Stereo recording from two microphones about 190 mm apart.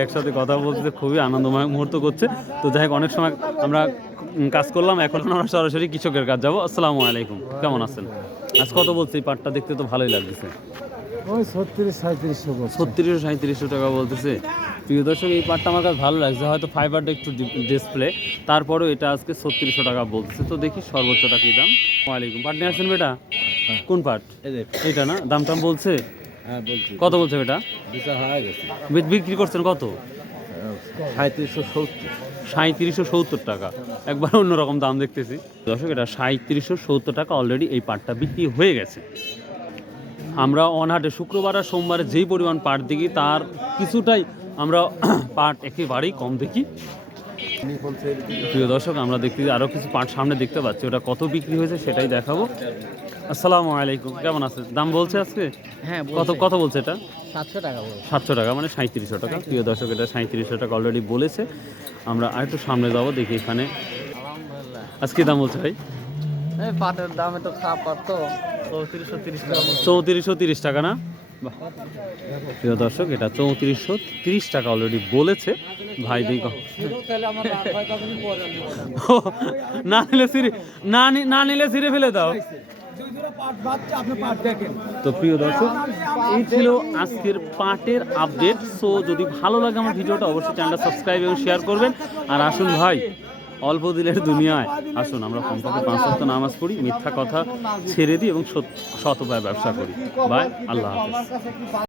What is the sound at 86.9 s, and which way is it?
A man's voice, 5° left (ahead or behind).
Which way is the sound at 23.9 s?
15° left (ahead or behind).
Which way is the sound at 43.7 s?
20° left (ahead or behind).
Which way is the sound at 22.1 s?
10° left (ahead or behind).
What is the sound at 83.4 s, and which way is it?
Speech, 30° right (ahead or behind).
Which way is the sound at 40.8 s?
10° left (ahead or behind).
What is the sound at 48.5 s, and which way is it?
Speech, 5° left (ahead or behind).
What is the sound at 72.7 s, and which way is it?
Speech, 10° left (ahead or behind).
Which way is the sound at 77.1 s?
30° right (ahead or behind).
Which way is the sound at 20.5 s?
5° left (ahead or behind).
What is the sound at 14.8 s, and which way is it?
A man's voice, 10° left (ahead or behind).